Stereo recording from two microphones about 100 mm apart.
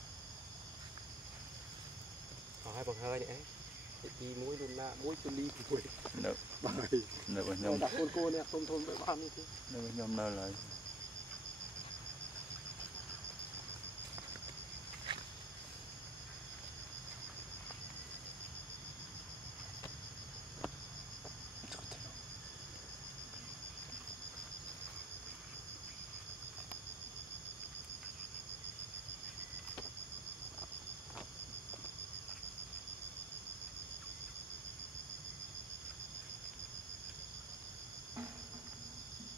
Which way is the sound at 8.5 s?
50° left (ahead or behind).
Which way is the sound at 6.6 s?
30° right (ahead or behind).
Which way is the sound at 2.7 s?
25° right (ahead or behind).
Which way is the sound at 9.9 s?
5° left (ahead or behind).